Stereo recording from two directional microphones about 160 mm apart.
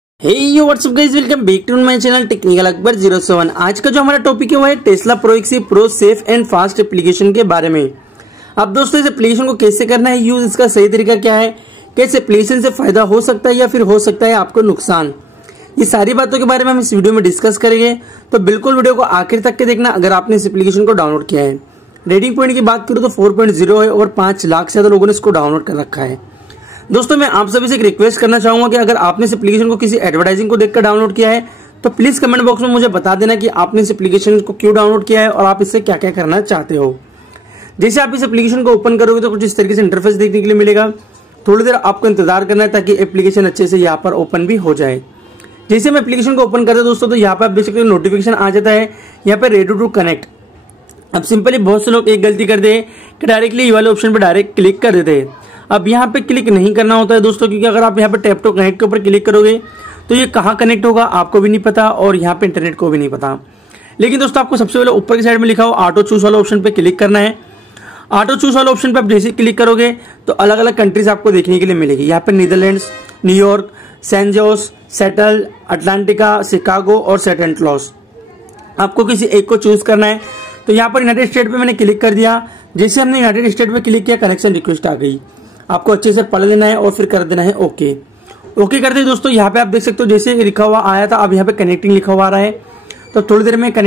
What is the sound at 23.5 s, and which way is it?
A man's voice, 20° right (ahead or behind).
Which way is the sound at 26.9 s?
10° right (ahead or behind).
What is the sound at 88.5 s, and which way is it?
Speech, 10° right (ahead or behind).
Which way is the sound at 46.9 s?
15° right (ahead or behind).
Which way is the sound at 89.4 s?
15° right (ahead or behind).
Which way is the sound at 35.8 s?
25° right (ahead or behind).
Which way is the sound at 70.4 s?
15° right (ahead or behind).